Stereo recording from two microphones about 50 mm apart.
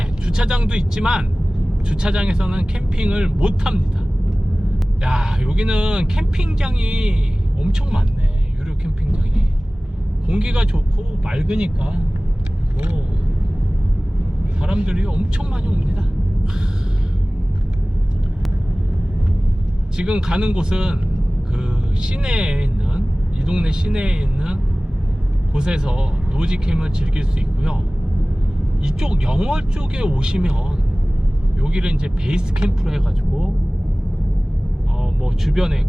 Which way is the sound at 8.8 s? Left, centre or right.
Centre.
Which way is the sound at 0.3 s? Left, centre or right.
Centre.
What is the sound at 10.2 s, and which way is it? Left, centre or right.
Speech, centre.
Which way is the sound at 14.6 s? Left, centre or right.
Centre.